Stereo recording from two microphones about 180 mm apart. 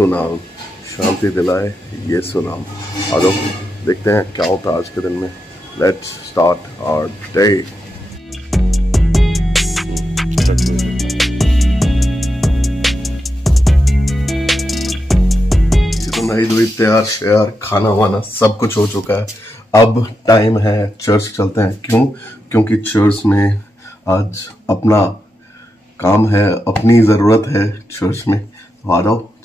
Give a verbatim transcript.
नाम शांति दिलाए ये सुनाम। आ जाओ देखते हैं क्या होता है आज के दिन में। Let's start our day. नई धुई तैयार शेयर खाना वाना सब कुछ हो चुका है। अब टाइम है चर्च चलते हैं। क्यों? क्योंकि चर्च में आज अपना काम है, अपनी जरूरत है चर्च में। आ जाओ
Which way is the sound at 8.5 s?
Centre (ahead or behind).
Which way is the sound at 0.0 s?
10° left (ahead or behind).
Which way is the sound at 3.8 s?
15° left (ahead or behind).